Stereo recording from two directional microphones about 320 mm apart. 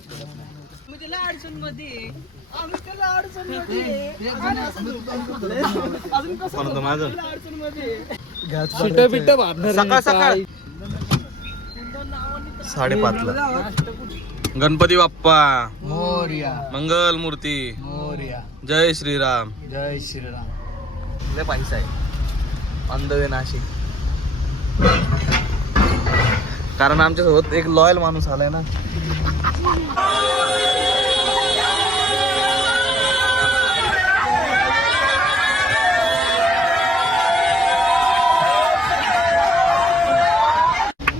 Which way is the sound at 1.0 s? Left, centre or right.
Left.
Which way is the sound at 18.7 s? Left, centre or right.
Centre.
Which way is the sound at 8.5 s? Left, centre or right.
Centre.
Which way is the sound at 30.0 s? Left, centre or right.
Centre.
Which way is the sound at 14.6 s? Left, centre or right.
Centre.